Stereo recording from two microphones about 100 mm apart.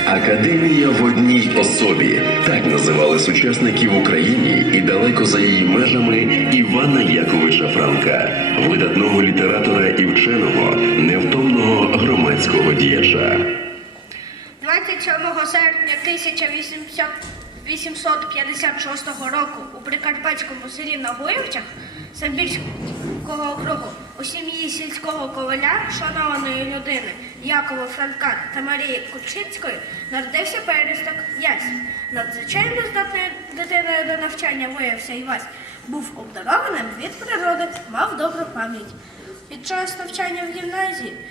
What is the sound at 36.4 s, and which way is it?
A woman's voice, 10° right (ahead or behind).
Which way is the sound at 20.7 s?
40° right (ahead or behind).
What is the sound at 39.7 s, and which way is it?
A woman's voice, centre (ahead or behind).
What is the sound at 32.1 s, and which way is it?
A woman's voice, 35° right (ahead or behind).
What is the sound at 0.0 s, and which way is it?
Speech, 45° right (ahead or behind).